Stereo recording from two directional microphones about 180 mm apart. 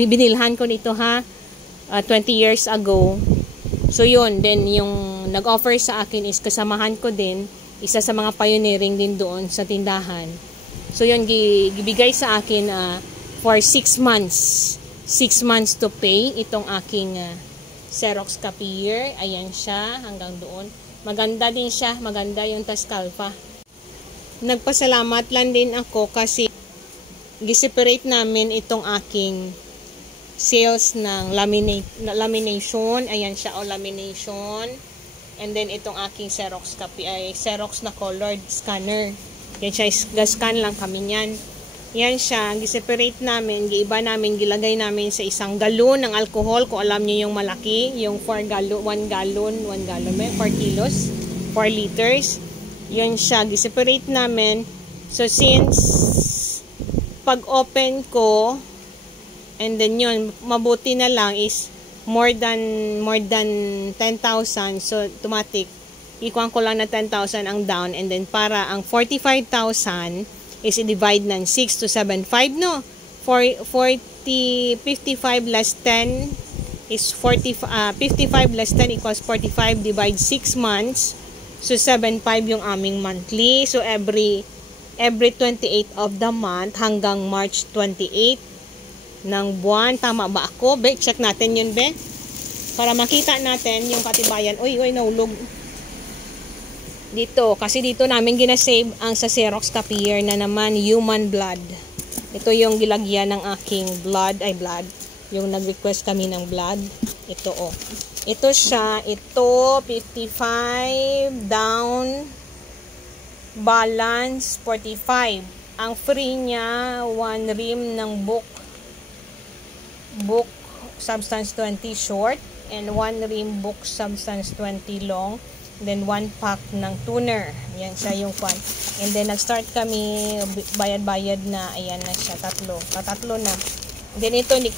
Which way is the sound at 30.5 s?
30° left (ahead or behind).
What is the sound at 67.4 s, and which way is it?
A woman's voice, 5° left (ahead or behind).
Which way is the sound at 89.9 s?
10° left (ahead or behind).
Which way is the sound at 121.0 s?
5° left (ahead or behind).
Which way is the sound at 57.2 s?
5° left (ahead or behind).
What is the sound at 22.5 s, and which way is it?
Speech, 20° left (ahead or behind).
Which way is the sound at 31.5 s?
15° right (ahead or behind).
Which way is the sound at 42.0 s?
Centre (ahead or behind).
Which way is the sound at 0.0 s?
10° left (ahead or behind).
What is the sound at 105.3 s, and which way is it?
Speech, 25° left (ahead or behind).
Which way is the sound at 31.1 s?
15° left (ahead or behind).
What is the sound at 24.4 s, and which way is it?
Speech, 20° left (ahead or behind).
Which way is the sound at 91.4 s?
25° left (ahead or behind).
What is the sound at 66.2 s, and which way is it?
Speech, 5° right (ahead or behind).